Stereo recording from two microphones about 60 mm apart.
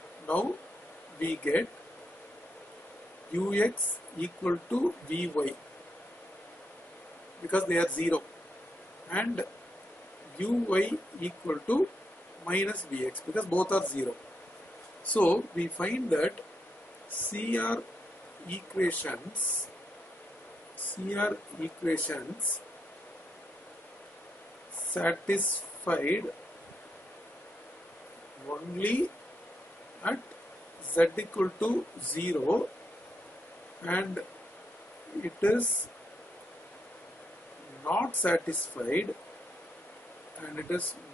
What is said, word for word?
Now we get ux equal to vy because they are zero, and uy equal to minus vx because both are zero. So we find that C R equations C R equations satisfied only at z equal to zero, and it is not satisfied and it is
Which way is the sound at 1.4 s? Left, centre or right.
Left.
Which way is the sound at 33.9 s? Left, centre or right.
Left.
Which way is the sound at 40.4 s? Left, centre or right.
Left.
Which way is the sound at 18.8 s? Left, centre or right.
Left.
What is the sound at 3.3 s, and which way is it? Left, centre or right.
Speech, left.